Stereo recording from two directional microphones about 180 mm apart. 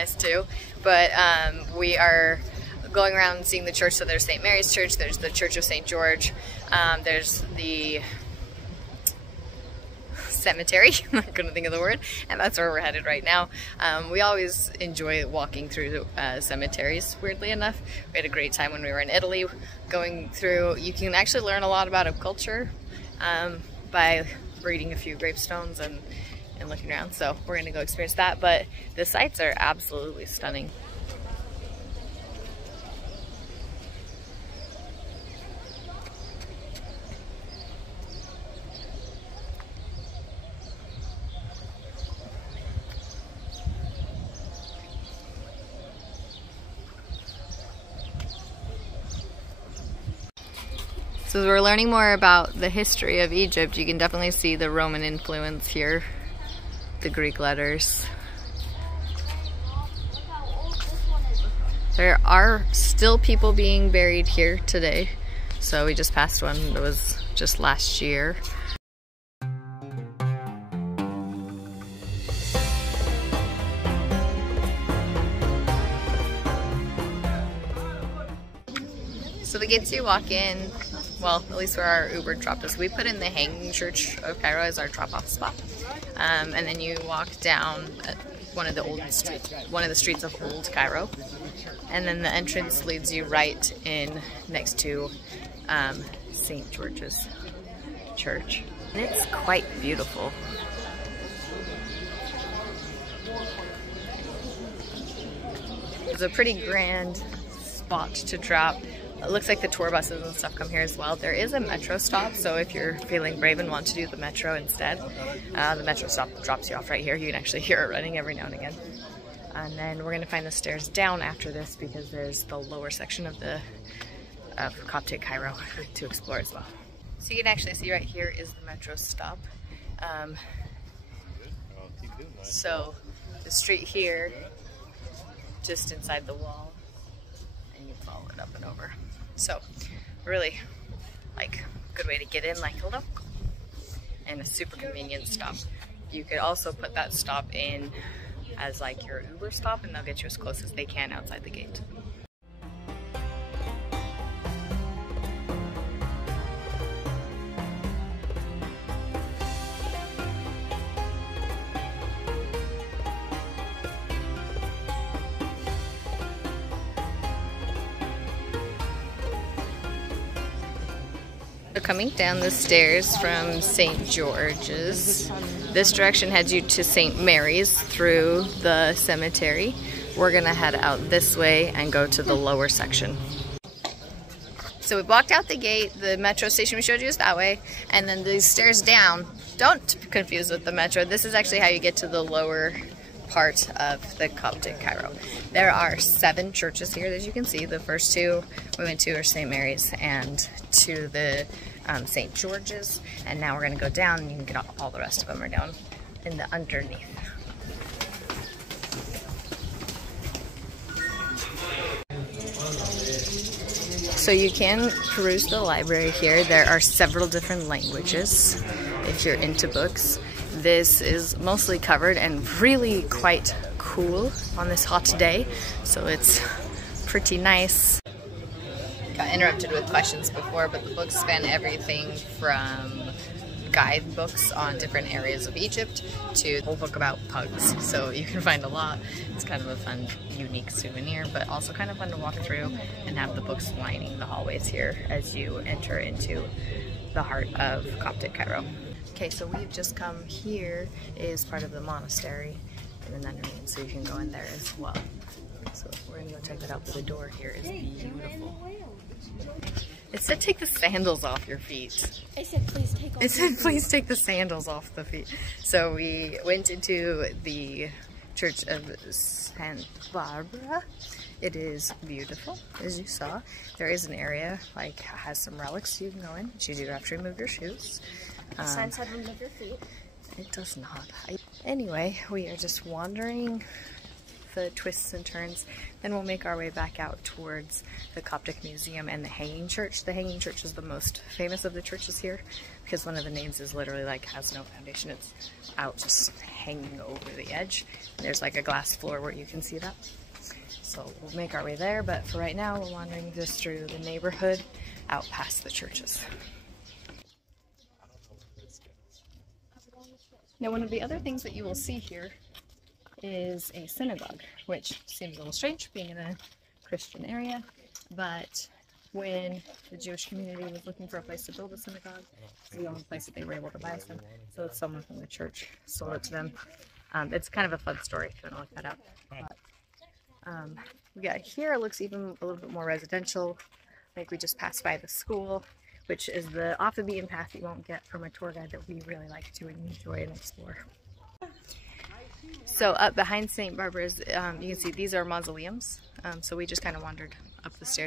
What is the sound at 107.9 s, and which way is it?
A woman's voice, centre (ahead or behind).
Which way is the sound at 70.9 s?
Centre (ahead or behind).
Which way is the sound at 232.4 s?
5° right (ahead or behind).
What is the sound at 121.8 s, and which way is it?
Speech, 15° left (ahead or behind).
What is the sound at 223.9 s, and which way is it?
Speech, 5° right (ahead or behind).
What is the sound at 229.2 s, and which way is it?
Speech, centre (ahead or behind).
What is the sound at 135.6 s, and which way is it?
Speech, 10° right (ahead or behind).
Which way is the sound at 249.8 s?
5° right (ahead or behind).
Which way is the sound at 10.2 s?
5° left (ahead or behind).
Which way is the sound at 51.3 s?
5° left (ahead or behind).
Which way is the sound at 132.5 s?
5° right (ahead or behind).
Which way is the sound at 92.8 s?
5° left (ahead or behind).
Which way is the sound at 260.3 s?
10° left (ahead or behind).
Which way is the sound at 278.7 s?
15° right (ahead or behind).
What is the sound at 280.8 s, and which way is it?
Speech, 15° left (ahead or behind).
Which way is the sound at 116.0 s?
15° left (ahead or behind).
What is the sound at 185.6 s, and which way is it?
Speech, centre (ahead or behind).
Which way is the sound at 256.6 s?
5° right (ahead or behind).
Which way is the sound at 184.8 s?
5° left (ahead or behind).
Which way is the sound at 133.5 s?
15° right (ahead or behind).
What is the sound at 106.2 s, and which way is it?
Speech, 10° left (ahead or behind).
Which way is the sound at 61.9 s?
Centre (ahead or behind).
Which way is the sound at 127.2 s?
10° right (ahead or behind).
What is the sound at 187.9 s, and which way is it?
A woman's voice, 25° left (ahead or behind).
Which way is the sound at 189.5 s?
5° left (ahead or behind).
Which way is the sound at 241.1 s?
5° left (ahead or behind).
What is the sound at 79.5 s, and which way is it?
Speech, 5° left (ahead or behind).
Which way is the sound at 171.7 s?
Centre (ahead or behind).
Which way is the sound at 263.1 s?
15° left (ahead or behind).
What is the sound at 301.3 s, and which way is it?
Speech, 5° left (ahead or behind).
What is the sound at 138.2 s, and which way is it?
Speech, 15° right (ahead or behind).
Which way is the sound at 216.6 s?
10° left (ahead or behind).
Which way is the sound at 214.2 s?
20° left (ahead or behind).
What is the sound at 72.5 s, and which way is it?
Music, centre (ahead or behind).